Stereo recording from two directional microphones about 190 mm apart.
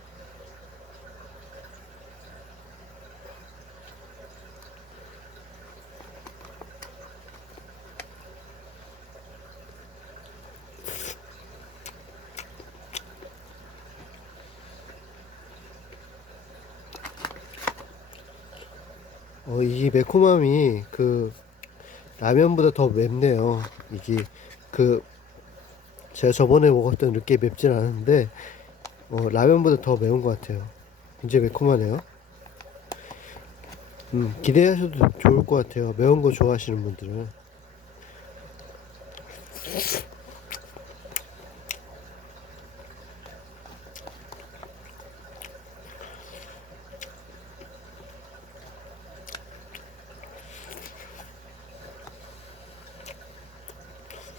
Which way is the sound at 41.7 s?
40° left (ahead or behind).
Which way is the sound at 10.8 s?
40° left (ahead or behind).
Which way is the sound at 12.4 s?
35° left (ahead or behind).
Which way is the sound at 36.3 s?
40° left (ahead or behind).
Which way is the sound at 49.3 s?
45° left (ahead or behind).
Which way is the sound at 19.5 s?
35° left (ahead or behind).